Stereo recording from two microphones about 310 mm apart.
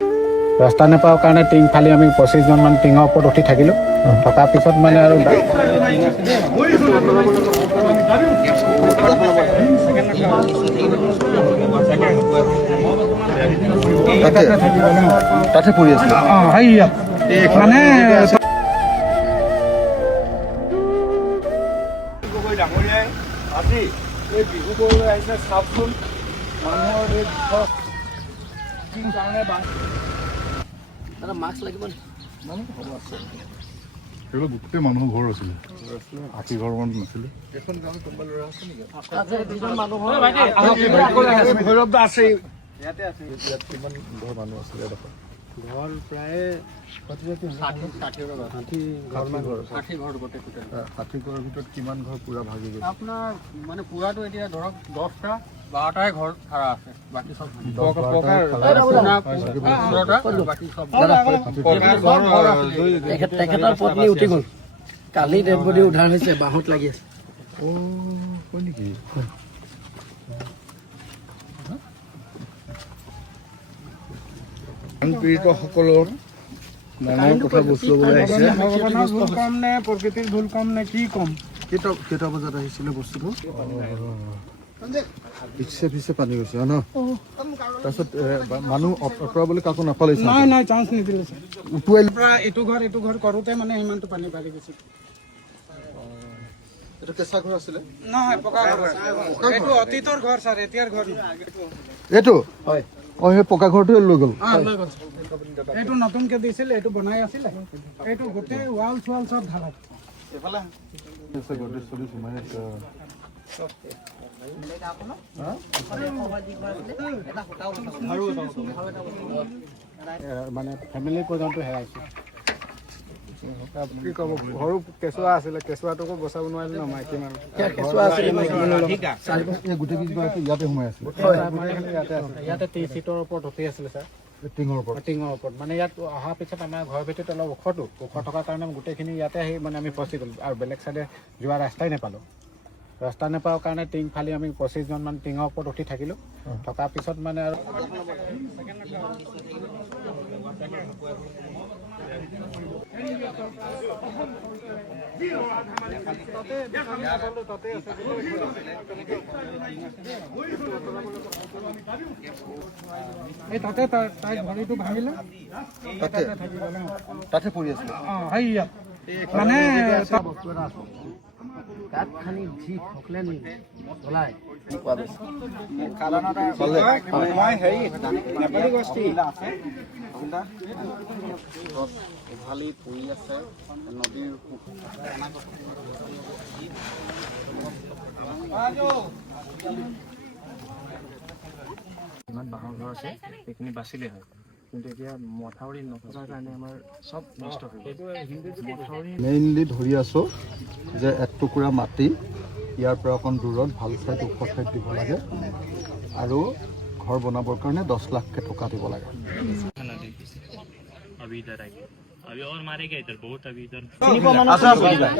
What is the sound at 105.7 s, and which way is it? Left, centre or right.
Speech, right.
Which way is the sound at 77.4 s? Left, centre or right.
Left.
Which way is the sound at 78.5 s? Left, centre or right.
Centre.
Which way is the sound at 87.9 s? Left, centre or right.
Centre.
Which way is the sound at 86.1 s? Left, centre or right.
Right.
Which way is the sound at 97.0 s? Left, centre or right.
Centre.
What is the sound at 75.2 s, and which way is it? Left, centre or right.
Speech, left.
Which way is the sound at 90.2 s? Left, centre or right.
Centre.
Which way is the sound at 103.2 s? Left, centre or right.
Centre.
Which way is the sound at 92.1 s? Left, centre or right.
Right.